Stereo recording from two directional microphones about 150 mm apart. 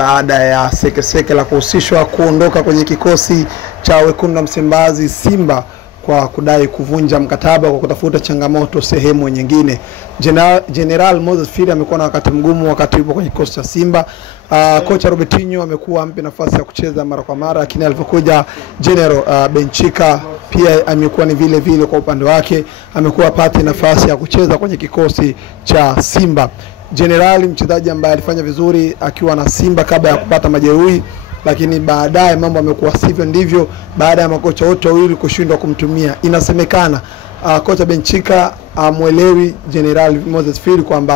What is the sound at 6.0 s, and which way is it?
A man's voice, 15° left (ahead or behind).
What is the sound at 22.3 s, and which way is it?
A man's voice, 35° left (ahead or behind).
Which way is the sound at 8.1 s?
25° left (ahead or behind).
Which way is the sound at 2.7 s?
20° left (ahead or behind).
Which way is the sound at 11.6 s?
20° left (ahead or behind).